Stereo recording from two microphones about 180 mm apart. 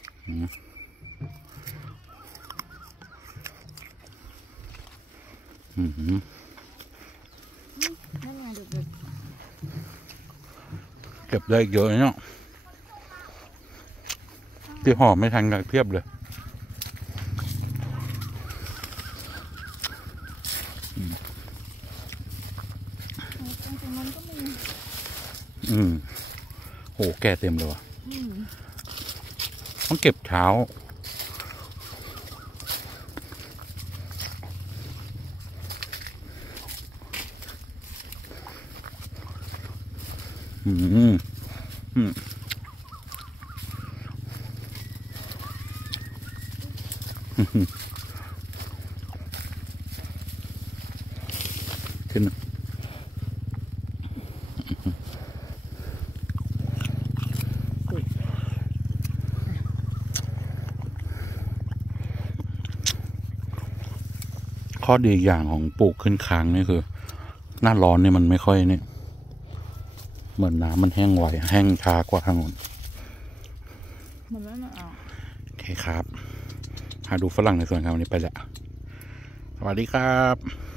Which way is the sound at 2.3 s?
15° right (ahead or behind).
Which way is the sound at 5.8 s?
15° right (ahead or behind).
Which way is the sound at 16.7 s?
60° right (ahead or behind).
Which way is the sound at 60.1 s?
15° left (ahead or behind).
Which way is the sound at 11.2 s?
5° right (ahead or behind).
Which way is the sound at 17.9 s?
10° right (ahead or behind).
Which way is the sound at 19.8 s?
10° left (ahead or behind).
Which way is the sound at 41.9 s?
5° left (ahead or behind).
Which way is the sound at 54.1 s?
30° left (ahead or behind).